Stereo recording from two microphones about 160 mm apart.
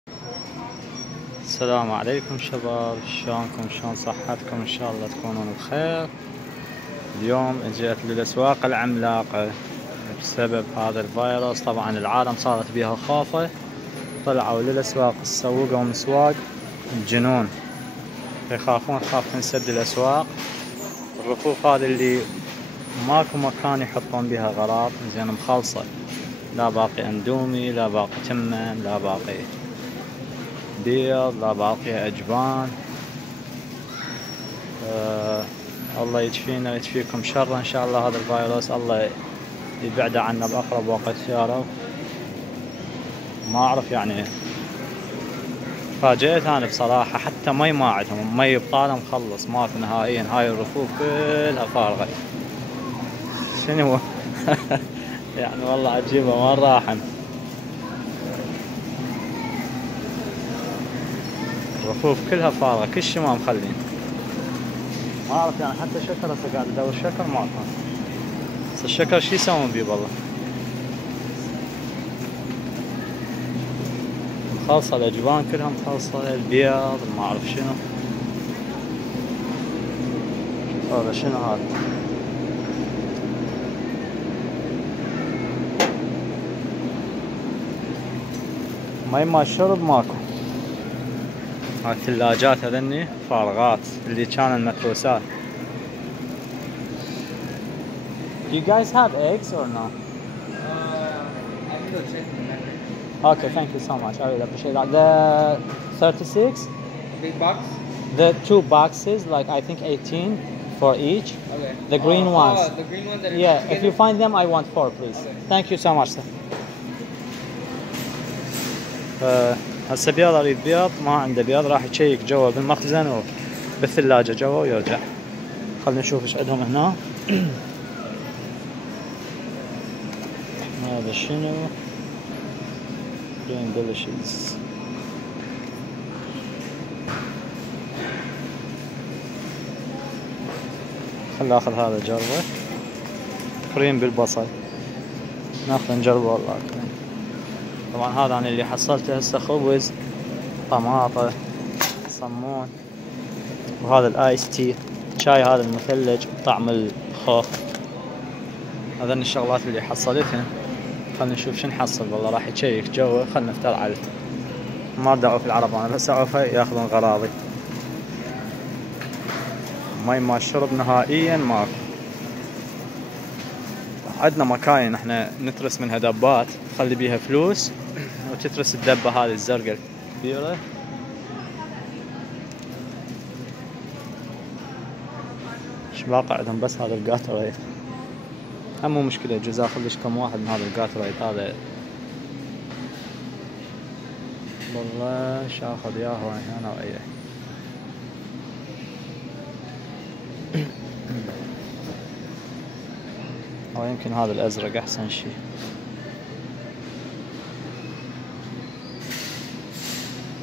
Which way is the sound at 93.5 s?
5° left (ahead or behind).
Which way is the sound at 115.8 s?
20° left (ahead or behind).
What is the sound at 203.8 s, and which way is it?
Speech, 15° right (ahead or behind).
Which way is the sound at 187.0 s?
20° right (ahead or behind).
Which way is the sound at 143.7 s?
10° right (ahead or behind).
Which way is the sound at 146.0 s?
Centre (ahead or behind).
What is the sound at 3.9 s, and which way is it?
Speech, 10° right (ahead or behind).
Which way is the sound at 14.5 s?
20° right (ahead or behind).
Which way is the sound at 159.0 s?
Centre (ahead or behind).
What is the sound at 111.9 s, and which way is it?
Speech, 50° left (ahead or behind).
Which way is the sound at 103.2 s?
45° left (ahead or behind).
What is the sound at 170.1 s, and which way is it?
Speech, 15° right (ahead or behind).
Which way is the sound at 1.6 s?
Centre (ahead or behind).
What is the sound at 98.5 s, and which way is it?
Speech, 35° left (ahead or behind).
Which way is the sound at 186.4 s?
25° right (ahead or behind).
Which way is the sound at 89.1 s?
15° right (ahead or behind).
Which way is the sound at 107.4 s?
65° left (ahead or behind).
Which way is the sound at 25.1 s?
5° right (ahead or behind).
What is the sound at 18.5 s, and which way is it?
Speech, centre (ahead or behind).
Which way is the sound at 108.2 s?
40° left (ahead or behind).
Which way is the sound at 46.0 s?
Centre (ahead or behind).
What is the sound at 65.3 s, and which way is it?
Speech, 5° right (ahead or behind).